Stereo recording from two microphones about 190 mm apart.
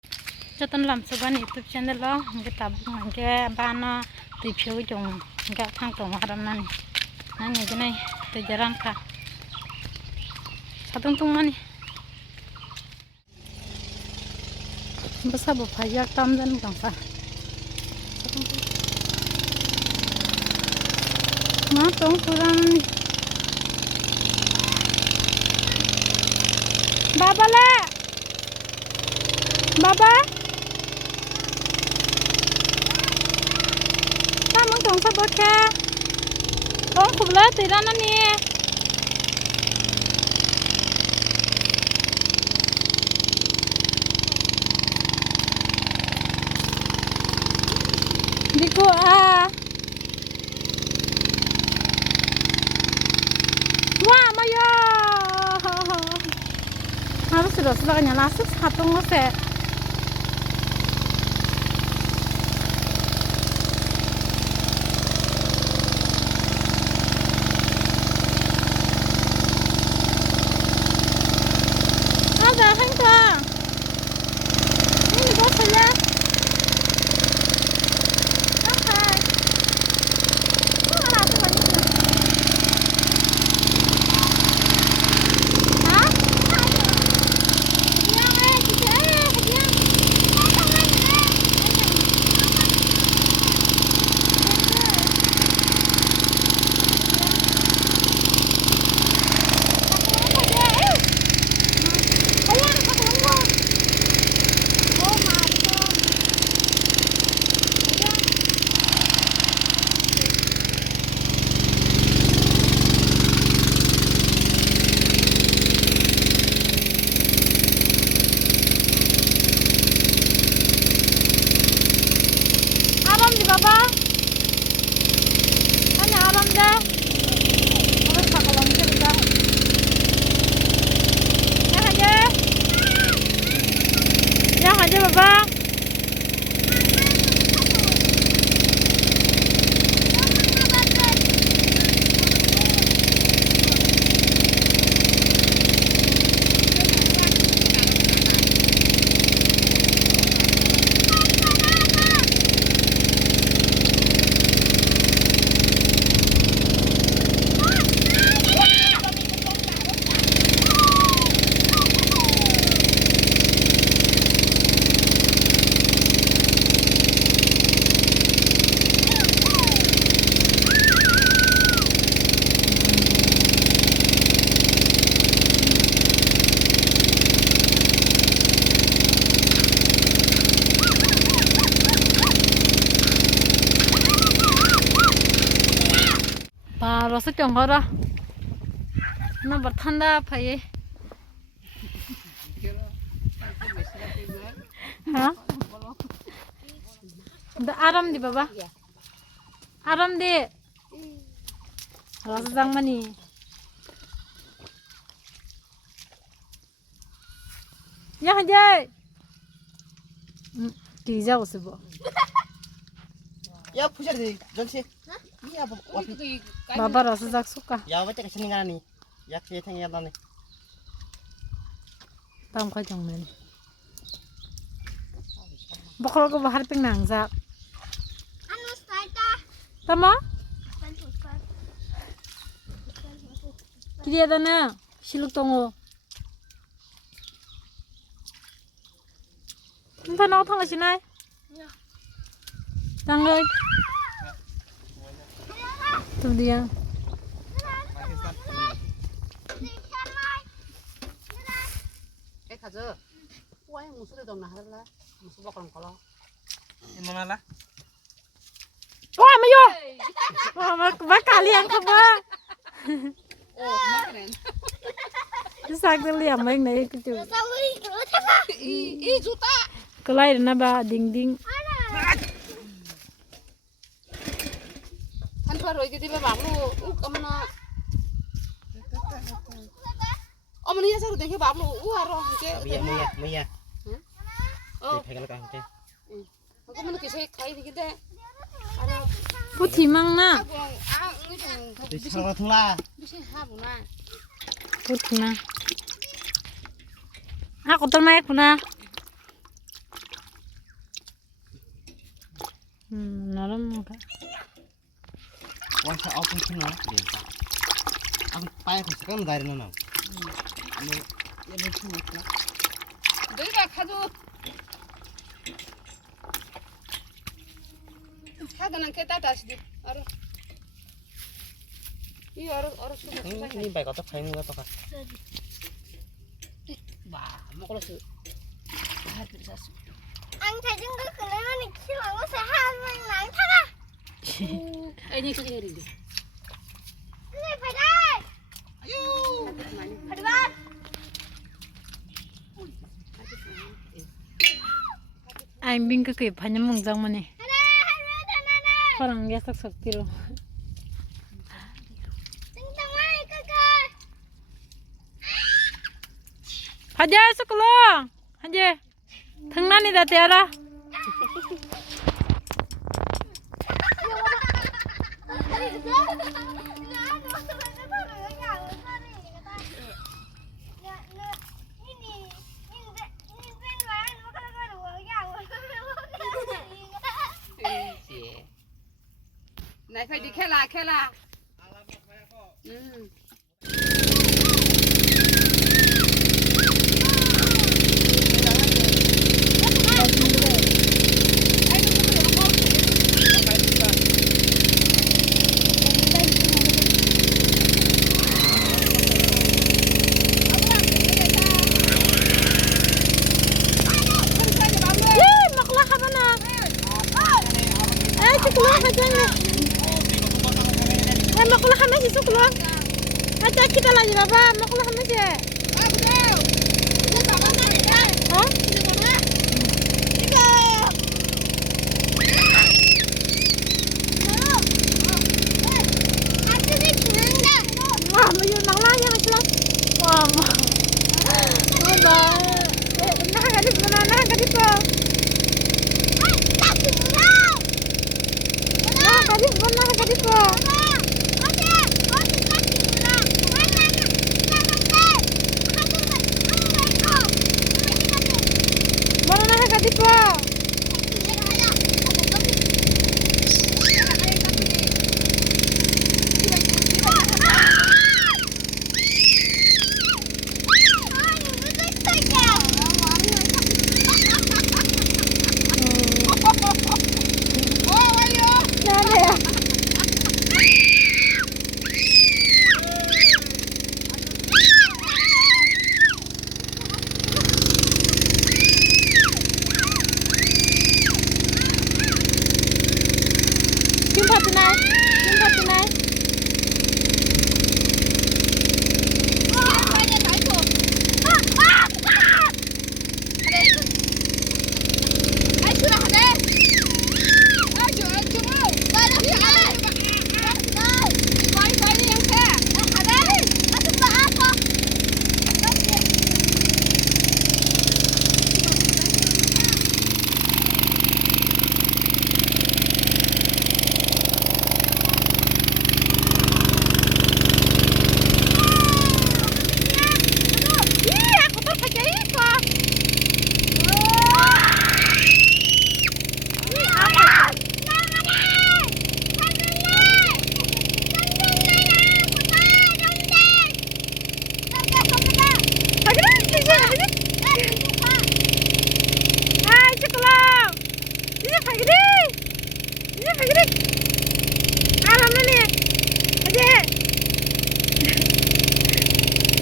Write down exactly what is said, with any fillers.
cho tân làm số ban youtube channel đó cái tập cái ban tìm phiếu dùng cái thang tổng hòa này nó như thế này từ giờ ăn cả sao tung tung này besar berpayah tam dan gampang matong kurang baba lah baba kamu tong sabotnya tong kubla tidak nani Diku ah wah maya harus sudah sudah nyala sus satu ngose ada hengka ini bos saja Baba, mana alam dah? Kalau sekolah mungkin dah. Yang aja, yang aja Baba. Rasa congkak dah, na bertanda apa ye? Hah? Dah aram di baba? Aram di. Rasa sang mani. Yang aja. Tiga usah bo. Ya pujar di, jangan iya Baba rasa jak suka. Ya baca kesini ngani. Ya sih tengah tani. Tam kacang ni. Bakal aku bahar penang jak. Anu saja. Tama? Kiri ada na. Siluk tongo. Entah nak tang lagi nai. Tanggai. Itu dia. Eh kaje. Wah, musuh itu nak lah. Musuh bakal kalau. Ini mana lah? Wah, mayo. Wah, mak kalian kebang. Oh, keren. Sak liam main naik kecil. Ih, juta. Kelai na ba ding ding. Rồi cái gì mà bảo luôn, ú cầm na, ông mình đi sao được cái bảo luôn, ú à rồi cái, bây giờ bây giờ, bây giờ, phải cái là cái 포티 망나. 사과 통라. 포티나. 아, 꽃들 많이 구나. 음, 나름 가. 와서 아픈 나. 아픈 빠에 가서 다리나 나. 음. 얘를 치우니까. 너희가 가도 하다는 게 따다시디. 알아. 이 알아 알아 수고. 이 바이가 또 가는 거 또 가. 와, 먹으러서. 아, 그랬어. 안 찾은 거 그러면 키워서 하면 안 타가. 아니 그게 그런데. 그래 바다. 아유. 바다. 아이 민그 그 반년 몽장만에. 파랑 게 싹싹 뒤로. 하자 스쿨로. 하자. 당난이다 대하라. này phải đi khé là khé là ừ. Makulah masih sukulong. Aja kita lagi bapa, makulah masih. Ah betul. Ini sama mana ya? Hah? Ini mana? Tiga. Lalu. Eh, aku ni kenanga. Wah, mayu nangla yang asal. Wah, mah. Udah. Eh, nah kadip mana nah kadip ko. Eh, kasih murah. Nah kadip mana kadip ko. Kadip po.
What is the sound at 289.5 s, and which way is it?
Speech, 15° left (ahead or behind).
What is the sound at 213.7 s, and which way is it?
Speech, 30° left (ahead or behind).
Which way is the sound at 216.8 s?
15° left (ahead or behind).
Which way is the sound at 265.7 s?
15° left (ahead or behind).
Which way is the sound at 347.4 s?
40° left (ahead or behind).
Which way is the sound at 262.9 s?
15° left (ahead or behind).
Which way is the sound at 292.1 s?
35° left (ahead or behind).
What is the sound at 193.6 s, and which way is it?
Dog, 20° left (ahead or behind).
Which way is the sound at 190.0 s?
Centre (ahead or behind).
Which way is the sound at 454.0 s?
65° left (ahead or behind).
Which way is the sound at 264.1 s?
55° left (ahead or behind).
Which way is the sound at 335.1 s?
70° left (ahead or behind).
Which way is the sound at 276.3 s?
10° left (ahead or behind).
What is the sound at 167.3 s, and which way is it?
Engine, 60° left (ahead or behind).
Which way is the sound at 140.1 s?
65° left (ahead or behind).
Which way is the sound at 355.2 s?
45° left (ahead or behind).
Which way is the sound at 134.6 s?
5° left (ahead or behind).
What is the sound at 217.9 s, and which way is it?
Speech, 35° left (ahead or behind).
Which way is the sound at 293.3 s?
60° left (ahead or behind).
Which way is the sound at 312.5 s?
Centre (ahead or behind).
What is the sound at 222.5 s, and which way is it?
Speech, 15° left (ahead or behind).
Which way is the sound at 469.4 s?
65° left (ahead or behind).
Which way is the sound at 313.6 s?
50° left (ahead or behind).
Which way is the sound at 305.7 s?
25° left (ahead or behind).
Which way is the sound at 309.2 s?
30° left (ahead or behind).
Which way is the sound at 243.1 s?
20° left (ahead or behind).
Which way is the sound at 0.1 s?
5° left (ahead or behind).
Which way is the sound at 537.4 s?
50° left (ahead or behind).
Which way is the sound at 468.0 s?
45° left (ahead or behind).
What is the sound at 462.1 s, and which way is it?
Vehicle, 50° left (ahead or behind).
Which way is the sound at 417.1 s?
65° left (ahead or behind).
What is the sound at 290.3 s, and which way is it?
Speech, 60° left (ahead or behind).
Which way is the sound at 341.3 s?
40° left (ahead or behind).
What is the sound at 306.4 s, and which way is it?
Speech, 30° left (ahead or behind).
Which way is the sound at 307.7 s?
25° left (ahead or behind).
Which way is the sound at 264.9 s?
Centre (ahead or behind).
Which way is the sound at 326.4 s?
45° left (ahead or behind).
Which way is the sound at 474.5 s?
Centre (ahead or behind).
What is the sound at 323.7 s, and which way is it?
Speech, 45° left (ahead or behind).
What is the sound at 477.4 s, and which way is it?
Jackhammer, 20° left (ahead or behind).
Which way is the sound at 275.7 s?
30° left (ahead or behind).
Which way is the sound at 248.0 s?
20° left (ahead or behind).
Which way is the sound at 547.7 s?
60° left (ahead or behind).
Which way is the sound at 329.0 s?
45° left (ahead or behind).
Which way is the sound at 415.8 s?
60° left (ahead or behind).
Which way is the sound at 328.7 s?
45° left (ahead or behind).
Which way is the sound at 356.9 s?
5° left (ahead or behind).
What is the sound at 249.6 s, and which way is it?
Children playing, centre (ahead or behind).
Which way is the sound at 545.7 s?
55° left (ahead or behind).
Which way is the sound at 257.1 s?
10° left (ahead or behind).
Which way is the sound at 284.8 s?
40° left (ahead or behind).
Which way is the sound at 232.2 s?
30° left (ahead or behind).